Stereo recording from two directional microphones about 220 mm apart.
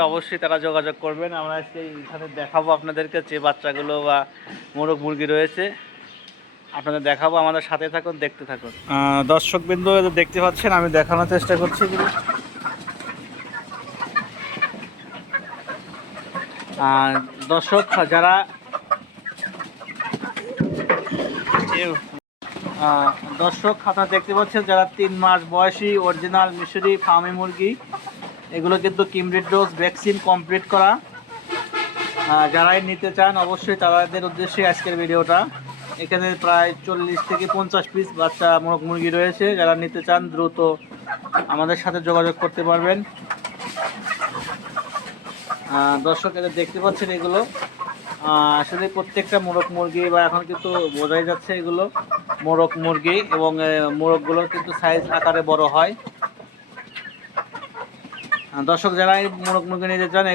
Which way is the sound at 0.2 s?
5° right (ahead or behind).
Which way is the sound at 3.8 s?
25° left (ahead or behind).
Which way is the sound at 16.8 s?
10° left (ahead or behind).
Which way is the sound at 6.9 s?
5° right (ahead or behind).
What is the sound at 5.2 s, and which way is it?
A man's voice, 5° right (ahead or behind).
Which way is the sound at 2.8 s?
5° right (ahead or behind).